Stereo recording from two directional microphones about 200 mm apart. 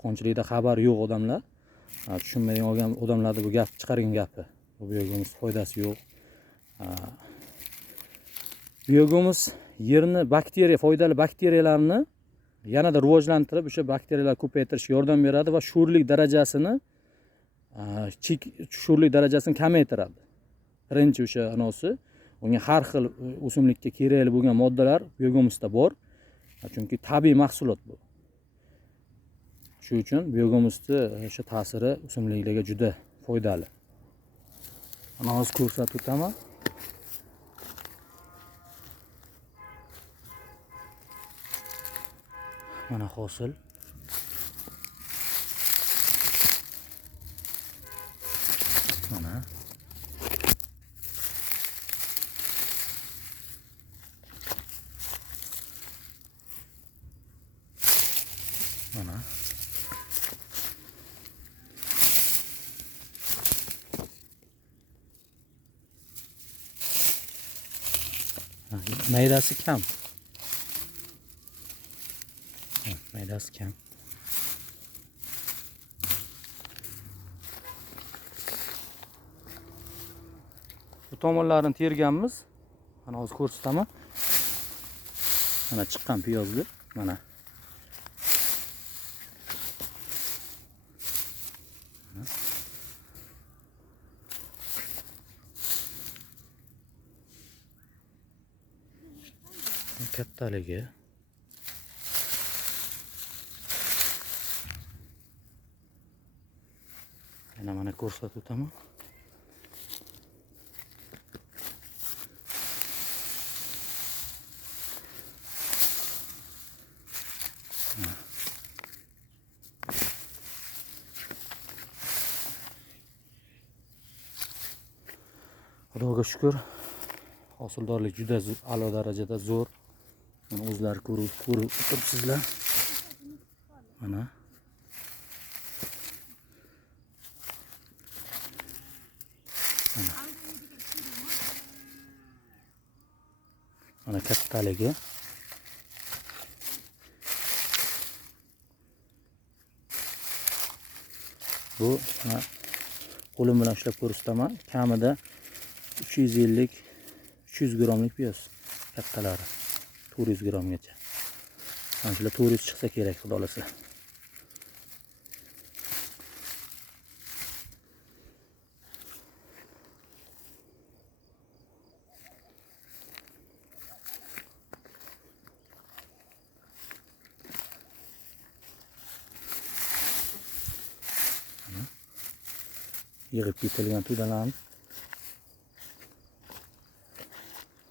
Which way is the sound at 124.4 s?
25° left (ahead or behind).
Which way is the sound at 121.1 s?
45° left (ahead or behind).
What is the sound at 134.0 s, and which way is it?
Speech, 5° right (ahead or behind).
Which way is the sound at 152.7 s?
10° right (ahead or behind).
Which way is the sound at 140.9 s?
15° right (ahead or behind).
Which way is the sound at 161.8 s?
20° right (ahead or behind).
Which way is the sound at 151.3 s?
20° right (ahead or behind).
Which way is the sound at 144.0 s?
10° right (ahead or behind).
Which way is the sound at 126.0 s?
10° right (ahead or behind).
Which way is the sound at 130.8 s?
15° right (ahead or behind).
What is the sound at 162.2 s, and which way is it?
Speech, 10° right (ahead or behind).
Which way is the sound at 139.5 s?
15° right (ahead or behind).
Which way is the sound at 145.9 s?
20° right (ahead or behind).